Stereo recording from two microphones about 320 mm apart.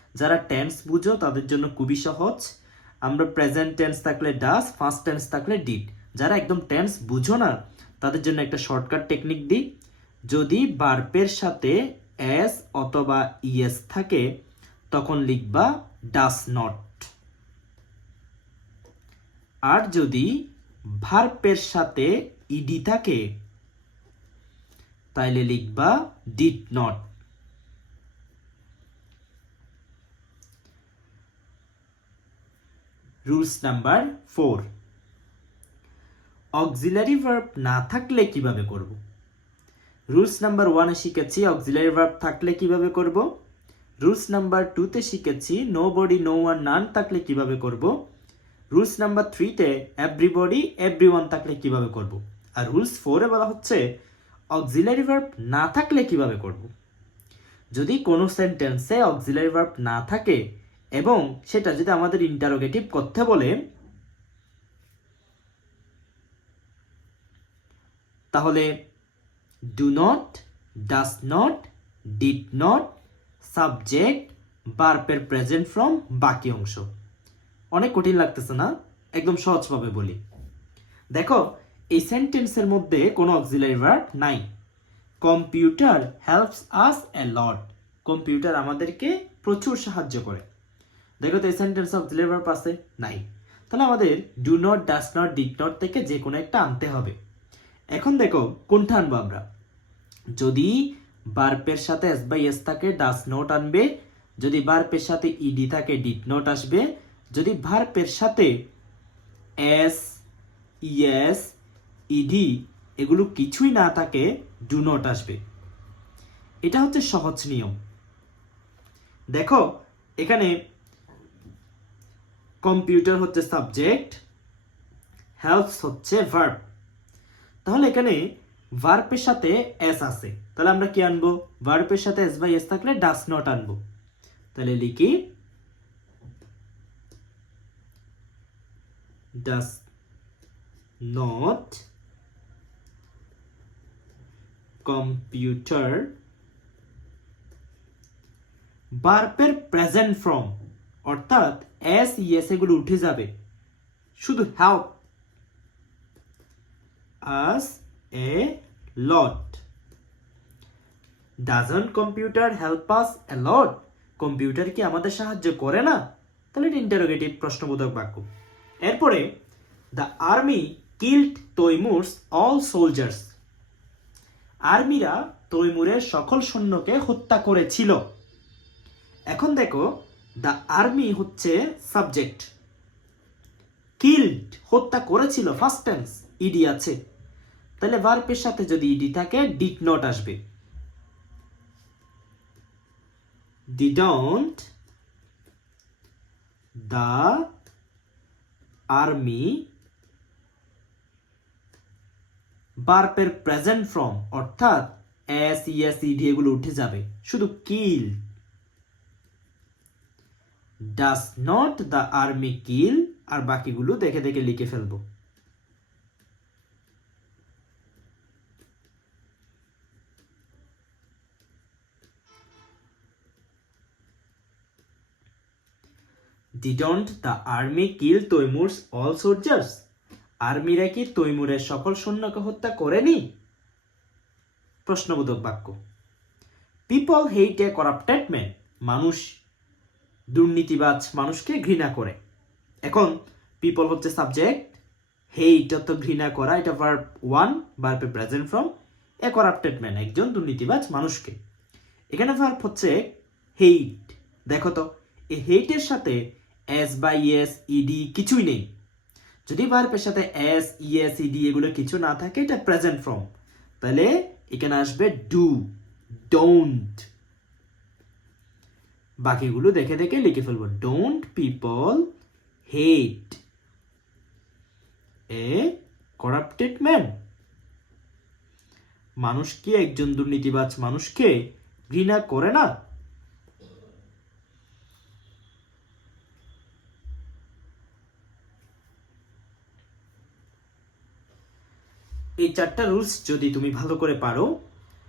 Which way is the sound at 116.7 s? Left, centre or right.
Centre.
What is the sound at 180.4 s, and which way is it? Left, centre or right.
Speech, centre.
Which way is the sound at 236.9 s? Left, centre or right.
Centre.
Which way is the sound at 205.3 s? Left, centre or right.
Centre.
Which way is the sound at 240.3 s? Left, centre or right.
Centre.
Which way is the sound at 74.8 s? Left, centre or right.
Centre.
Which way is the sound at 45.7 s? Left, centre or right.
Centre.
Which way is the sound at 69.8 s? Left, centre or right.
Centre.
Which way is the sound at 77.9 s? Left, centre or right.
Centre.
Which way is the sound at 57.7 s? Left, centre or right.
Centre.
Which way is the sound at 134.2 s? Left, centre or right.
Centre.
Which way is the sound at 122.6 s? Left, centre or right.
Centre.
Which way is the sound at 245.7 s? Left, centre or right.
Centre.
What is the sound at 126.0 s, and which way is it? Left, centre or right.
Speech, centre.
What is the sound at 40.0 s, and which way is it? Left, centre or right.
Speech, centre.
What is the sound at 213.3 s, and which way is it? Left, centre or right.
Speech, centre.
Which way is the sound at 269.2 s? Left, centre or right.
Centre.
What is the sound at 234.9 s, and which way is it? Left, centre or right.
Speech, centre.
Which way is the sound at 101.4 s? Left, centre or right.
Centre.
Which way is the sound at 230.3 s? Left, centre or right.
Centre.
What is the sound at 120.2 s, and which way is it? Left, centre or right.
Speech, centre.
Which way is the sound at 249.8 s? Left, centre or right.
Centre.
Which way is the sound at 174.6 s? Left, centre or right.
Centre.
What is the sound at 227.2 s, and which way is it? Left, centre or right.
Speech, centre.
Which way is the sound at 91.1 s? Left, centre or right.
Centre.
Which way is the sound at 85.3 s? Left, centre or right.
Centre.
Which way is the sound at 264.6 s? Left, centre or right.
Centre.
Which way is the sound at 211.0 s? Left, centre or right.
Centre.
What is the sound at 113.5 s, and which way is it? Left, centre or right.
Speech, centre.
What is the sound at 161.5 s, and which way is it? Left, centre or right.
Speech, centre.